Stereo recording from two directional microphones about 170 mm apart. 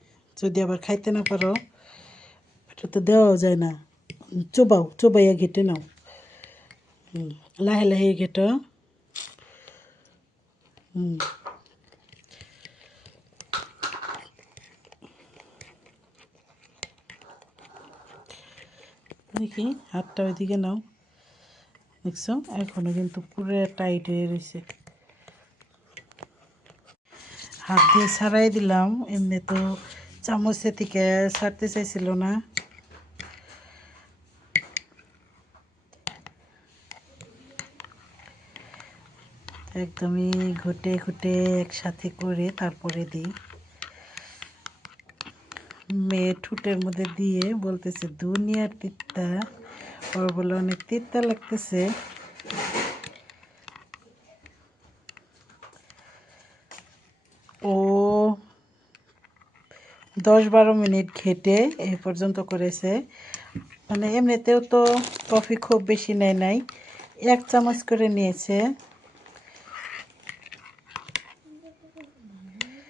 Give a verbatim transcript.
যদি আবার খাইতে না পারো, এটা তো দেওয়াও যায় না, চোবাও, চোবাইয়া ঘেটে নাও, লাহে লাহে ঘেটো। হুম দেখি হাতটা ওইদিকে নাও, দেখছো এখনো কিন্তু পুরো টাইট হয়ে রয়েছে। হাত দিয়ে ছাড়াই দিলাম, এমনি তো চামচে থেকে ছাড়তে চাইছিল না। একদমই ঘুটে ঘুটে একসাথে করে তারপরে দিই। মেয়ে ঠুটের মধ্যে দিয়ে বলতেছে দুনিয়ার তিতা, ওর বলে অনেক তিতা লাগতেছে। ও দশ বারো মিনিট ঘেটে এই পর্যন্ত করেছে। মানে এমনিতেও তো কফি খুব বেশি নেয় নাই, এক চামচ করে নিয়েছে।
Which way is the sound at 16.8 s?
5° left (ahead or behind).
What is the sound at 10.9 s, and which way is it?
Speech, 15° left (ahead or behind).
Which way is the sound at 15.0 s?
Centre (ahead or behind).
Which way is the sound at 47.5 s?
5° left (ahead or behind).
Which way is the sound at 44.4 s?
Centre (ahead or behind).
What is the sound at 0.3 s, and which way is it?
Speech, 5° left (ahead or behind).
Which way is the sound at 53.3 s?
Centre (ahead or behind).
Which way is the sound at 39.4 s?
5° left (ahead or behind).